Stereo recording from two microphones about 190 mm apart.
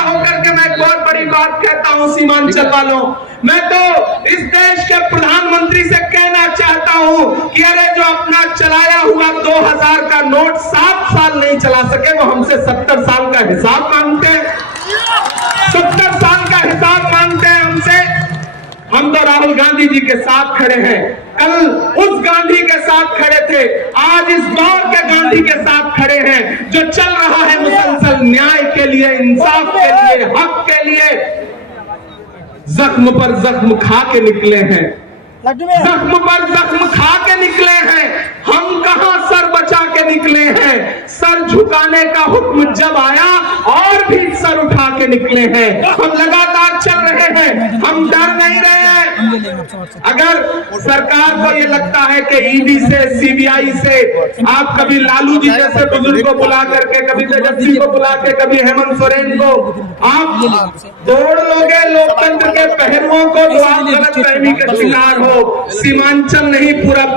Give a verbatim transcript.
होकर के मैं बहुत बड़ी बात कहता हूं सीमांचल वालों, मैं तो इस देश के प्रधानमंत्री से कहना चाहता हूं कि अरे जो अपना चलाया हुआ दो हजार का नोट सात साल नहीं चला सके वो हमसे सत्तर साल का हिसाब मांगते हैं, सत्तर साल का हिसाब मांगते हैं हमसे। हम तो राहुल गांधी जी के साथ खड़े हैं, कल उस गांधी के साथ खड़े थे, आज इस दौर के गांधी के साथ खड़े हैं जो चल रहा है मुसलसल न्याय के लिए, इंसाफ के लिए, हक के लिए। जख्म पर जख्म खा के निकले हैं, जख्म पर जख्म खा के निकले हैं। हम कहां सर बचा के निकले हैं, सर झुकाने का हुक्म जब आया और भी सर उठा के निकले हैं। हम लगातार चल रहे हैं, हम डर नहीं रहे हैं। अगर सरकार को ये लगता है कि ईडी से, सीबीआई से आप कभी लालू जी जैसे बुजुर्ग को बुला करके, कभी तेजस्वी को बुला के, कभी हेमंत सोरेन को आप तोड़ लोगे लोकतंत्र के पहलुओं को, तो आप गलत फहमी का शिकार हो। सीमांचल नहीं पूरा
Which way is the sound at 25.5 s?
35° right (ahead or behind).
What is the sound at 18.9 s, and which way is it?
A man's voice, 40° right (ahead or behind).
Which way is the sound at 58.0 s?
30° right (ahead or behind).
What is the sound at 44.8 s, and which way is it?
A man's voice, 30° right (ahead or behind).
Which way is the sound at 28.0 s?
35° right (ahead or behind).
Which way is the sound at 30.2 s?
30° right (ahead or behind).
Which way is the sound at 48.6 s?
30° right (ahead or behind).